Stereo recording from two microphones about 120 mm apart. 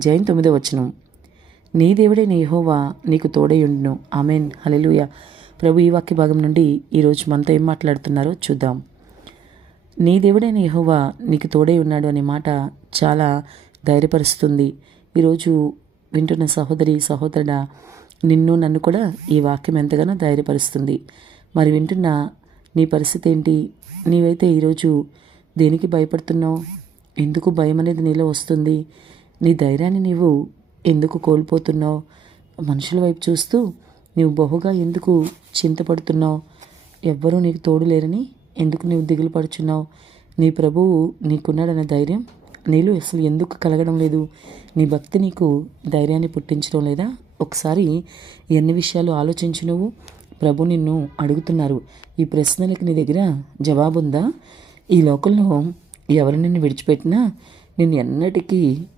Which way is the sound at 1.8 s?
50° right (ahead or behind).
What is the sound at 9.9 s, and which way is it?
Speech, 50° right (ahead or behind).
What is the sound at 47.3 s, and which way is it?
A woman's voice, 30° right (ahead or behind).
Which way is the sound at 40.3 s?
50° right (ahead or behind).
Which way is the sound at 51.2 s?
35° right (ahead or behind).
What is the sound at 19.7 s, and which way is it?
Speech, 55° right (ahead or behind).